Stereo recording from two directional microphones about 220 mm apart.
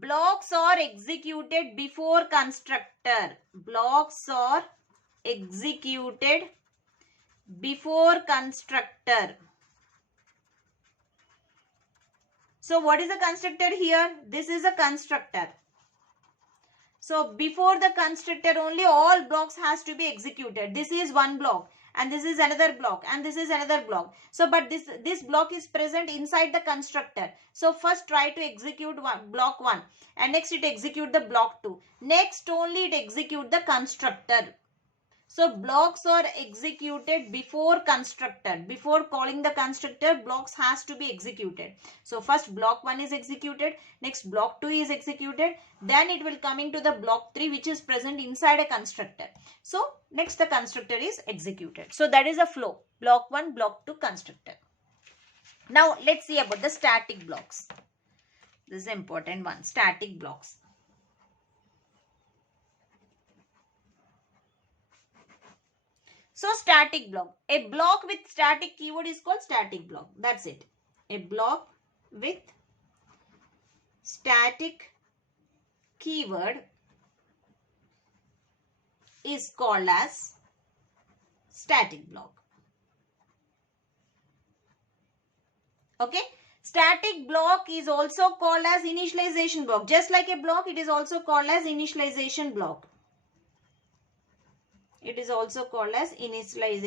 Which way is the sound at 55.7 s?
10° left (ahead or behind).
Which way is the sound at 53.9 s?
15° left (ahead or behind).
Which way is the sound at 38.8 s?
15° right (ahead or behind).